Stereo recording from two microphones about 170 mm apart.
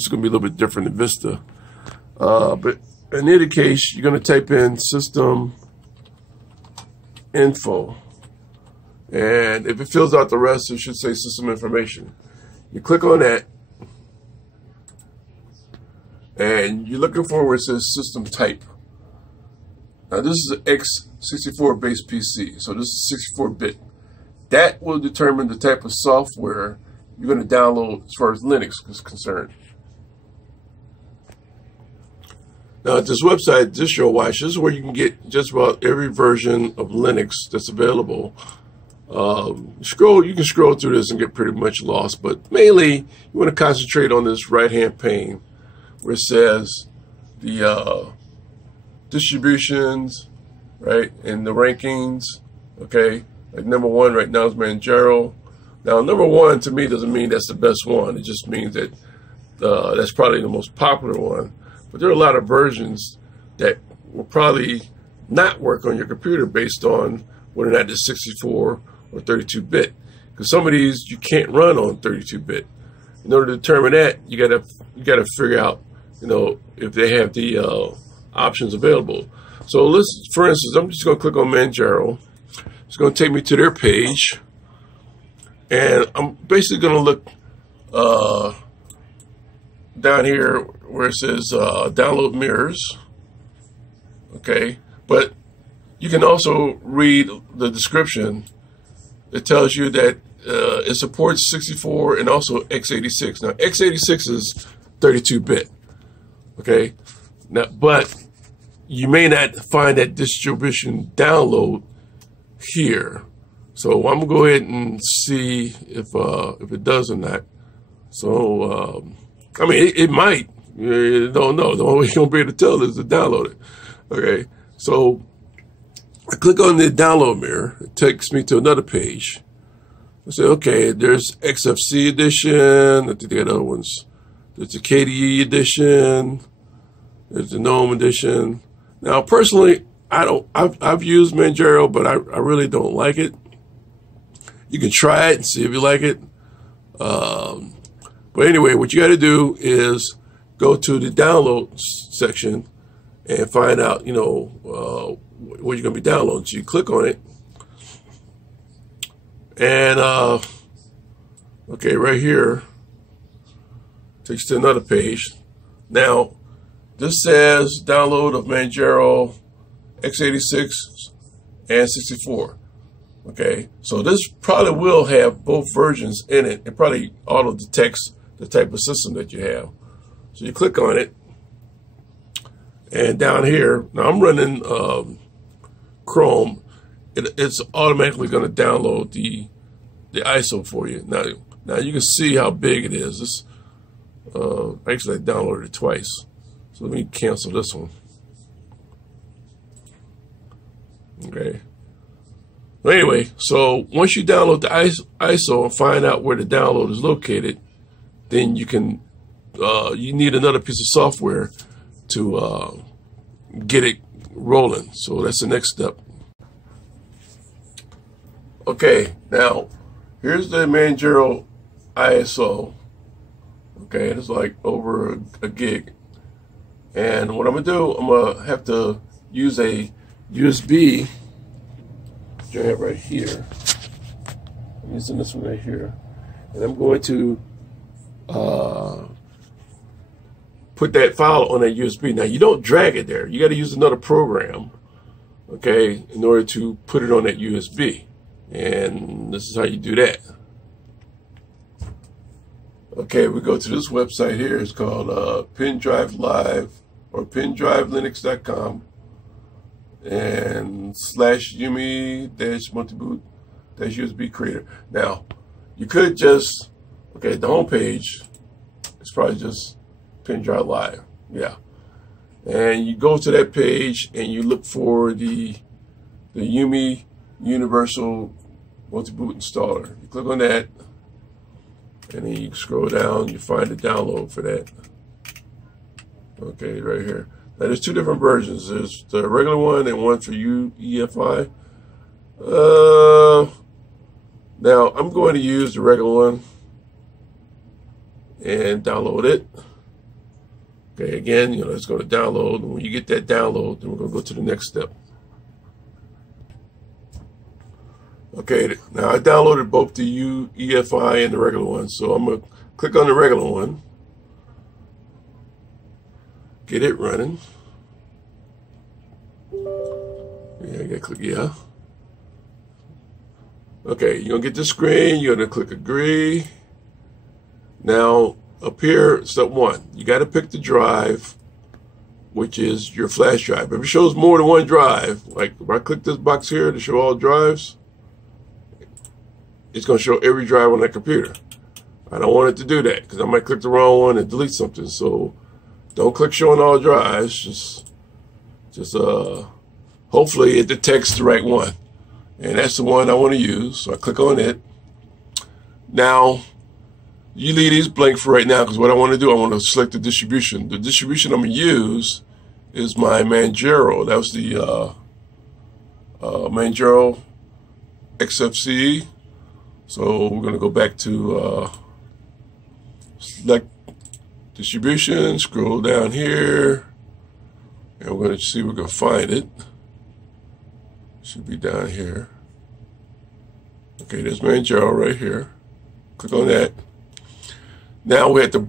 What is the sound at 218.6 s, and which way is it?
Speech, centre (ahead or behind).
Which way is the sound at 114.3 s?
Centre (ahead or behind).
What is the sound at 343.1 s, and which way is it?
A man's voice, centre (ahead or behind).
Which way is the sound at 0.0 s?
15° right (ahead or behind).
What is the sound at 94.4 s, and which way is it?
Speech, centre (ahead or behind).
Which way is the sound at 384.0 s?
5° right (ahead or behind).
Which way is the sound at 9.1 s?
5° right (ahead or behind).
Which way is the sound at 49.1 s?
5° right (ahead or behind).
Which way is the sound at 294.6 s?
Centre (ahead or behind).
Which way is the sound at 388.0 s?
Centre (ahead or behind).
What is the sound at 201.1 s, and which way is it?
Speech, centre (ahead or behind).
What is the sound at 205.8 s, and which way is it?
Speech, 5° left (ahead or behind).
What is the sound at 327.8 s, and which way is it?
Speech, centre (ahead or behind).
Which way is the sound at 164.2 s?
Centre (ahead or behind).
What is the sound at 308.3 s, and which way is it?
Speech, 5° left (ahead or behind).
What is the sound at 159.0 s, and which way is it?
Clicking, centre (ahead or behind).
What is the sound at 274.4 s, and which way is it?
Speech, 5° right (ahead or behind).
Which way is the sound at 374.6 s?
Centre (ahead or behind).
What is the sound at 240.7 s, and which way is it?
Speech, 5° left (ahead or behind).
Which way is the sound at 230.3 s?
10° right (ahead or behind).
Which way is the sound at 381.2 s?
Centre (ahead or behind).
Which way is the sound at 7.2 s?
15° right (ahead or behind).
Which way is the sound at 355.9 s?
Centre (ahead or behind).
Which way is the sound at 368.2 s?
Centre (ahead or behind).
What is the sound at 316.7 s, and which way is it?
Speech, centre (ahead or behind).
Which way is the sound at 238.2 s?
5° right (ahead or behind).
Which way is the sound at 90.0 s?
Centre (ahead or behind).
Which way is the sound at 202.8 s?
Centre (ahead or behind).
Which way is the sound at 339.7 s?
Centre (ahead or behind).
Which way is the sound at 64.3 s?
5° right (ahead or behind).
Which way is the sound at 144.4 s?
Centre (ahead or behind).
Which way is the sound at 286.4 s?
Centre (ahead or behind).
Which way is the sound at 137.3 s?
Centre (ahead or behind).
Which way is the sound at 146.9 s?
Centre (ahead or behind).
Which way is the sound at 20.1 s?
10° right (ahead or behind).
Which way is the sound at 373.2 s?
Centre (ahead or behind).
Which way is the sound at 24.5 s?
5° right (ahead or behind).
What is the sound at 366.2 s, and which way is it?
Speech, centre (ahead or behind).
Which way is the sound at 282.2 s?
Centre (ahead or behind).